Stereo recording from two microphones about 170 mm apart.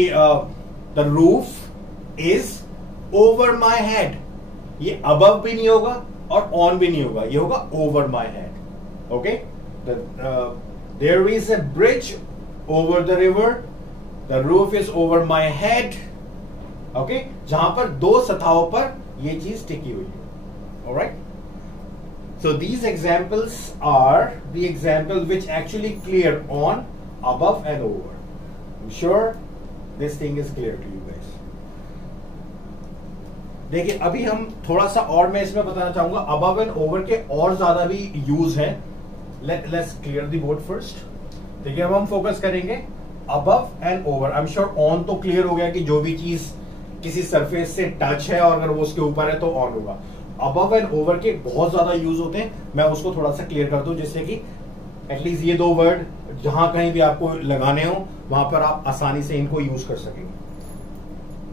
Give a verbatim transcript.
uh, the roof is over my head. ये above भी नहीं होगा और on भी नहीं होगा, ये होगा over my head. Okay? The, uh, there is a bridge over the river. The roof is over my head. Okay? जहां पर दो सतहों पर ये चीज टिकी हुई है. Alright? So these examples are the examples which actually clear on, above and over. I'm sure this thing is clear to you guys. देखिए अभी हम थोड़ा सा और मैं इसमें बताना चाहूंगा, above and over के और ज्यादा भी यूज हैं. Let, let's clear the board first. देखिए अब हम फोकस करेंगे above and over. I'm sure on तो क्लियर हो गया कि जो भी चीज किसी सरफेस से टच है और अगर वो उसके ऊपर है तो ऑन होगा. अबव एंड ओवर के बहुत ज्यादा यूज होते हैं, मैं उसको थोड़ा सा क्लियर कर दूं जिससे कि एटलीस्ट ये दो वर्ड जहां कहीं भी आपको लगाने हो वहां पर आप आसानी से इनको यूज कर सकेंगे.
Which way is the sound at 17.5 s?
40° left (ahead or behind).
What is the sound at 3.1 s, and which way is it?
Speech, 45° left (ahead or behind).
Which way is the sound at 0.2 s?
45° left (ahead or behind).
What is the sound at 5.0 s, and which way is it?
Speech, 35° left (ahead or behind).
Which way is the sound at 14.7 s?
40° left (ahead or behind).